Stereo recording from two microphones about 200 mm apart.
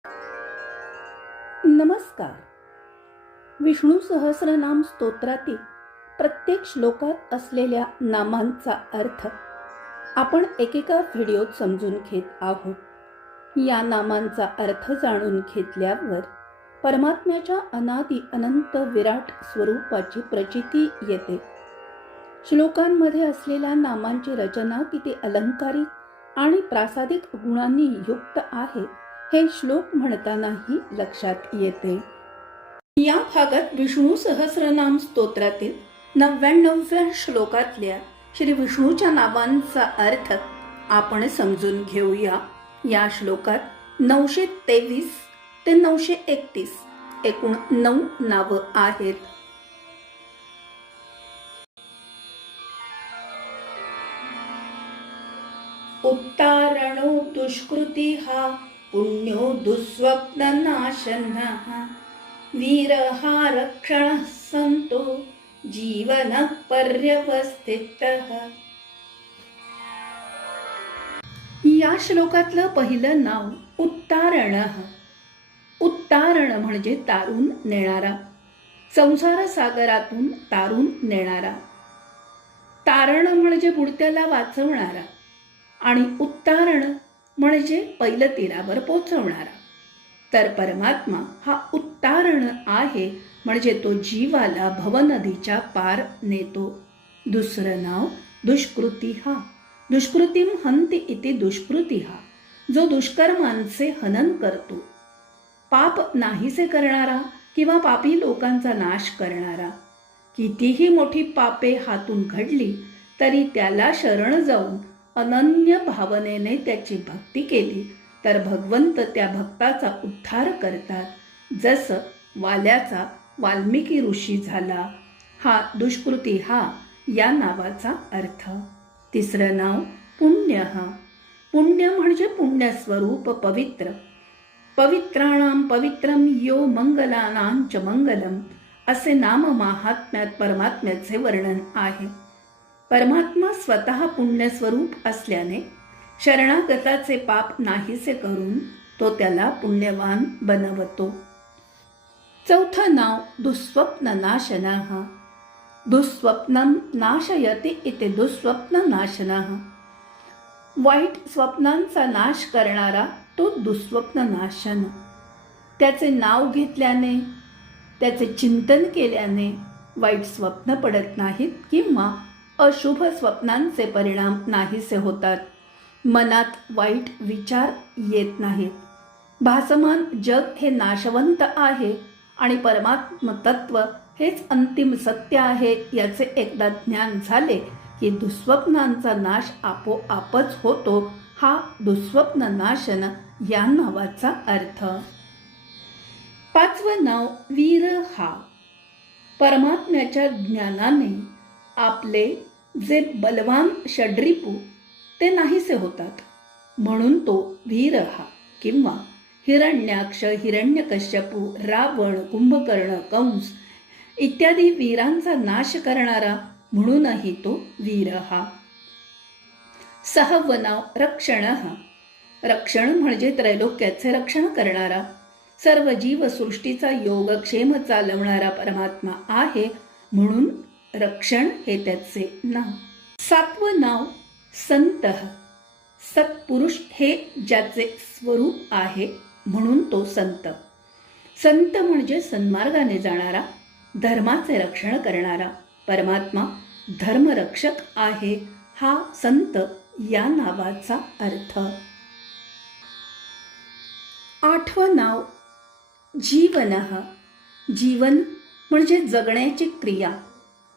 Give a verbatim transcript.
नमस्कार. विष्णू सहस्रनाम स्तोत्रातील प्रत्येक श्लोकात असलेल्या नामांचा अर्थ आपण एकेका व्हिडिओत समजून घेत आहोत. या नामांचा अर्थ जाणून घेतल्यावर परमात्म्याच्या अनादि अनंत विराट स्वरूपाची प्रचिती येते. श्लोकांमध्ये असलेल्या नामांची रचना किती अलंकारिक आणि प्रासादिक गुणांनी युक्त आहे हे श्लोक म्हणतानाही लक्षात येते. या भागात विष्णू सहस्रनाम स्तोत्रातील नव्याण्णव्या श्लोकातल्या श्री विष्णूच्या नावांचा अर्थ आपण समजून घेऊया. या श्लोकात नऊशे तेवीस ते नऊशे एकतीस एकूण नऊ नावं आहेत. उत्तारणो दुष्कृतिहा पुण्यो दुःस्वप्ननाशनः वीरहा रक्षणः संतो जीवनः पर्यवस्थितः. या श्लोकातलं पहिलं नाव उत्तारणः. उत्तारण म्हणजे तारून नेणारा, संसार सागरातून तारून नेणारा. तारण म्हणजे बुडत्याला वाचवणारा आणि उत्तारण म्हणजे पहिलं तीरावर पोचवणारा. तर परमात्मा हा उत्तारण आहे, म्हणजे तो जीवाला भवनदीच्या पार नेतो. दुसरं नाव दुष्कृतिहा. दुष्कृतिम हन्ति इति दुष्कृतिहा. जो दुष्कर्मांचे हनन करतो, पाप नाहीसे करणारा किंवा पापी लोकांचा नाश करणारा. कितीही मोठी पापे हातून घडली तरी त्याला शरण जाऊन अनन्य भावनेने त्याची भक्ती केली तर भगवंत त्या भक्ताचा उद्धार करतात. जसं वाल्याचा वाल्मिकी ऋषी झाला. हा दुष्कृती हा या नावाचा अर्थ. तिसरं नाव पुण्य. पुण्य म्हणजे पुण्यस्वरूप, पवित्र. पवित्राणाम पवित्रम यो मंगलानांच मंगलम असे नाम महात्म्यात परमात्म्याचे वर्णन आहे. परमात्मा स्वतः पुण्यस्वरूप असल्याने शरणागताचे पाप नाहीसे करून तो त्याला पुण्यवान बनवतो. चौथं नाव दुःस्वप्ननाशनः. दुःस्वप्नं नाशयति इति दुःस्वप्ननाशनः. वाईट स्वप्नांचा नाश करणारा तो दुःस्वप्ननाशन. त्याचे नाव घेतल्याने, त्याचे चिंतन केल्याने वाईट स्वप्न पडत नाहीत किंवा अशुभ स्वप्नांचे परिणाम नाहीसे होतात. मनात वाईट विचार येत नाहीत. भासमान जग हे नाशवंत आहे आणि परमात्म तत्व हेच अंतिम सत्य आहे याचे एकदा ज्ञान झाले की दुःस्वप्नांचा नाश आपोआपच होतो. हा दुःस्वप्ननाशन या नावाचा अर्थ. पाचवं नाव वीर हा. परमात्म्याच्या ज्ञानाने आपले जे बलवान षड्रिपू ते नाहीसे होतात, म्हणून तो वीर हा. किंवा हिरण्याक्ष, हिरण्यकश्यपू, रावण, कुंभकर्ण, कंस इत्यादी वीरांचा नाश करणारा, म्हणूनही तो वीर हा. सहावं नाव रक्षणः. रक्षण म्हणजे त्रैलोक्याचे रक्षण करणारा, सर्व जीवसृष्टीचा योगक्षेम चालवणारा परमात्मा आहे, म्हणून रक्षण हे त्याचे नाव. सातवं नाव संतः. सत्पुरुष हे ज्याचे स्वरूप आहे म्हणून तो संत. संत म्हणजे सन्मार्गाने जाणारा, धर्माचे रक्षण करणारा. परमात्मा धर्मरक्षक आहे. हा संत या नावाचा अर्थ. आठवं नाव जीवनः. जीवन म्हणजे जगण्याची क्रिया.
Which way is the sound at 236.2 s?
45° right (ahead or behind).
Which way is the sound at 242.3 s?
45° right (ahead or behind).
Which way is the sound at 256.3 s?
35° right (ahead or behind).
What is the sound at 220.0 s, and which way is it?
Speech, 35° right (ahead or behind).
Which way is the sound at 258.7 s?
30° right (ahead or behind).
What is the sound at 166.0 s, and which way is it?
Speech, 35° right (ahead or behind).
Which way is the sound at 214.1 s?
35° right (ahead or behind).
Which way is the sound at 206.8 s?
35° right (ahead or behind).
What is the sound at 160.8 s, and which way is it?
A woman's voice, 30° right (ahead or behind).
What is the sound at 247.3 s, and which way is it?
Speech, 35° right (ahead or behind).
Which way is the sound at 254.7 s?
30° right (ahead or behind).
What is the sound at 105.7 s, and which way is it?
A woman's voice, 35° right (ahead or behind).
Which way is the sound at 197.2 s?
30° right (ahead or behind).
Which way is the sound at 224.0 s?
50° right (ahead or behind).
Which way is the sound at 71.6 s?
40° right (ahead or behind).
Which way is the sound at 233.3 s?
35° right (ahead or behind).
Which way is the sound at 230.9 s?
35° right (ahead or behind).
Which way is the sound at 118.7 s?
35° right (ahead or behind).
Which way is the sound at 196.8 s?
45° right (ahead or behind).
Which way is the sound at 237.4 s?
45° right (ahead or behind).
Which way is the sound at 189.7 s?
35° right (ahead or behind).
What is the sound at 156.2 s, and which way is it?
A woman's voice, 30° right (ahead or behind).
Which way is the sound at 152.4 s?
35° right (ahead or behind).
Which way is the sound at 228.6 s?
50° right (ahead or behind).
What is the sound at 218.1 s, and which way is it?
A woman's voice, 50° right (ahead or behind).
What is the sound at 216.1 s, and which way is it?
Speech, 45° right (ahead or behind).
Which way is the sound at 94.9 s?
35° right (ahead or behind).